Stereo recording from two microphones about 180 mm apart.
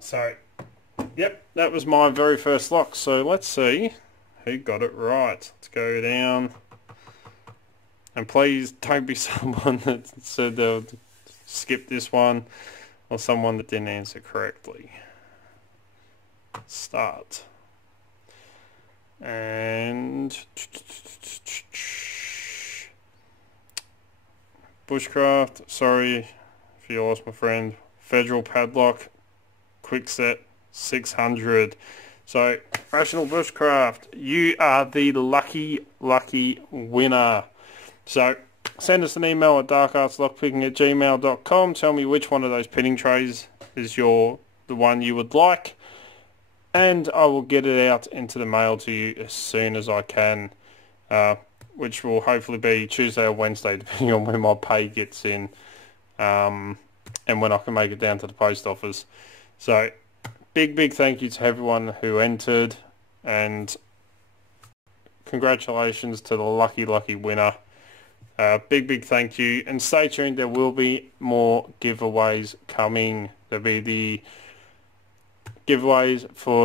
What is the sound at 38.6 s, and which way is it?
Speech, 25° left (ahead or behind).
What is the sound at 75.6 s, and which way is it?
Speech, 35° left (ahead or behind).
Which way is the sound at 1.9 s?
30° left (ahead or behind).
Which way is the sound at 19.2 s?
40° left (ahead or behind).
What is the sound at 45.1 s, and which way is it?
Speech, 35° left (ahead or behind).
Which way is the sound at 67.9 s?
45° left (ahead or behind).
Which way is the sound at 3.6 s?
60° left (ahead or behind).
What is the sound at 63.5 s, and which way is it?
Speech, 50° left (ahead or behind).